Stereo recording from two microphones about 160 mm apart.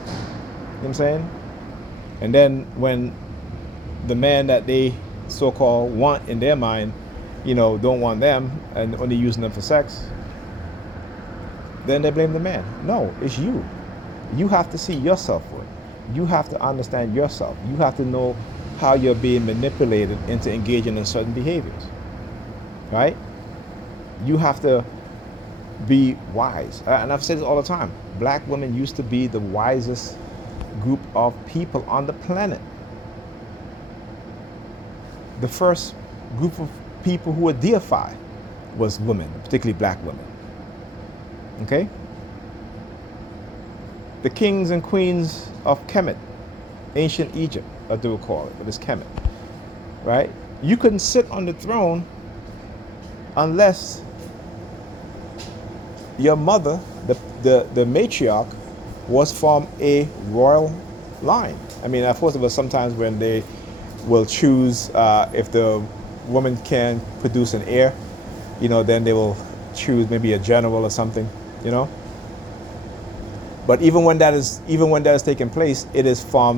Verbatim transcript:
You know what I'm saying? And then when the man that they so-called want in their mind, you know, don't want them and only using them for sex, then they blame the man. No, it's you. You have to see your self-worth. You have to understand yourself. You have to know how you're being manipulated into engaging in certain behaviors, right? You have to be wise. And I've said this all the time. Black women used to be the wisest group of people on the planet. The first group of people who were deified was women, particularly black women. Okay? The kings and queens of Kemet, ancient Egypt, as they would call it, but it's Kemet, right? You couldn't sit on the throne unless your mother, the, the, the matriarch, was from a royal line. I mean, of course, there was sometimes when they will choose, uh, if the woman can produce an heir, you know, then they will choose maybe a general or something, you know? But even when that is, even when that is taking place, it is from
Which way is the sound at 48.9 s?
55° left (ahead or behind).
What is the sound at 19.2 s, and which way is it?
A man's voice, 65° left (ahead or behind).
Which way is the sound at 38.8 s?
65° left (ahead or behind).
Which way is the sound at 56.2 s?
50° left (ahead or behind).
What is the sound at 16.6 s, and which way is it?
Speech, 50° left (ahead or behind).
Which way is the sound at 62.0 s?
65° left (ahead or behind).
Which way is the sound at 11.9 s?
65° left (ahead or behind).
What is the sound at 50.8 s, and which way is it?
Speech, 65° left (ahead or behind).